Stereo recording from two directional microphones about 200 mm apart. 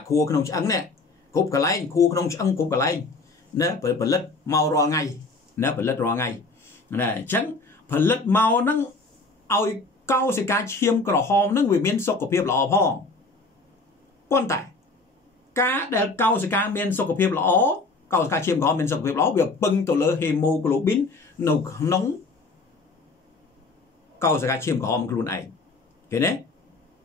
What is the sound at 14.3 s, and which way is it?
Speech, 15° left (ahead or behind).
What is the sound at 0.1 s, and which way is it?
Speech, 15° left (ahead or behind).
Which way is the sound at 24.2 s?
15° left (ahead or behind).